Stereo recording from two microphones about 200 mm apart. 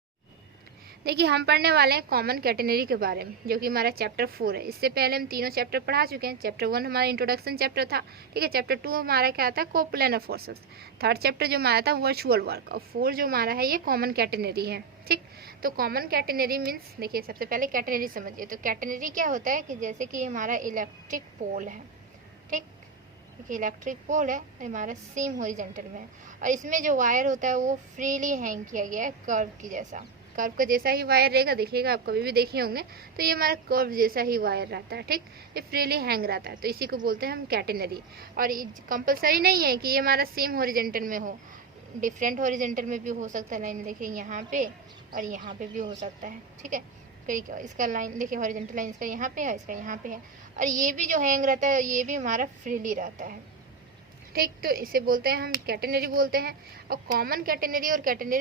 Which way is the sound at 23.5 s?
40° right (ahead or behind).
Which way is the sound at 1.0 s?
55° right (ahead or behind).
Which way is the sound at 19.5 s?
40° right (ahead or behind).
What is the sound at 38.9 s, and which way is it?
A woman's voice, 45° right (ahead or behind).